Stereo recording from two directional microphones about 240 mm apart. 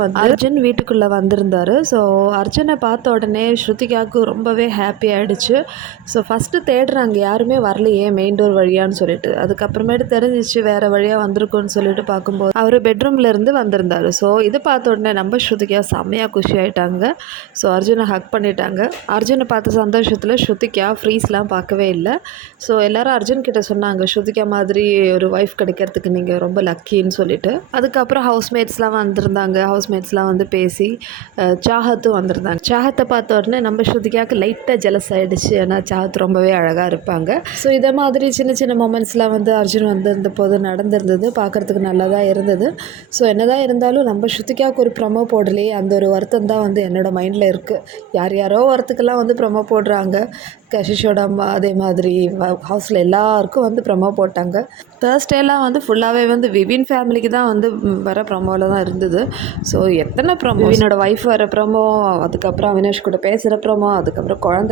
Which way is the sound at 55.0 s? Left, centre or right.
Right.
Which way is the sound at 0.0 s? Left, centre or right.
Right.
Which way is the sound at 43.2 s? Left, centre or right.
Right.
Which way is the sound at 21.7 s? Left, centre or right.
Right.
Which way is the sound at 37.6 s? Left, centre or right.
Right.